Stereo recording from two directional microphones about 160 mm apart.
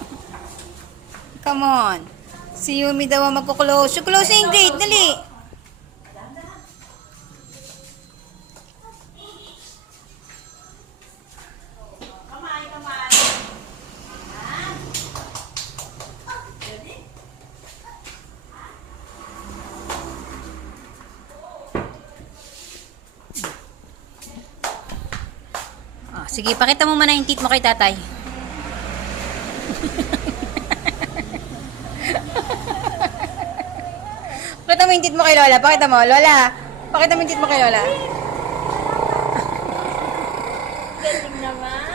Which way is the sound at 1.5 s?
15° right (ahead or behind).